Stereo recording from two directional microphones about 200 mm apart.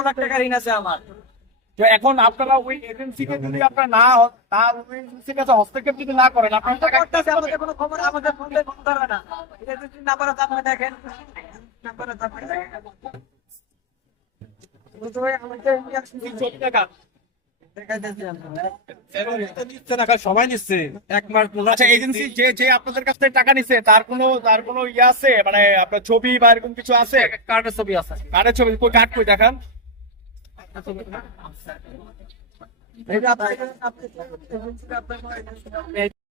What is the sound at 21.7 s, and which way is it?
Speech, 40° right (ahead or behind).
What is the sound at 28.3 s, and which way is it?
Speech, 55° right (ahead or behind).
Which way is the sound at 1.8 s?
35° right (ahead or behind).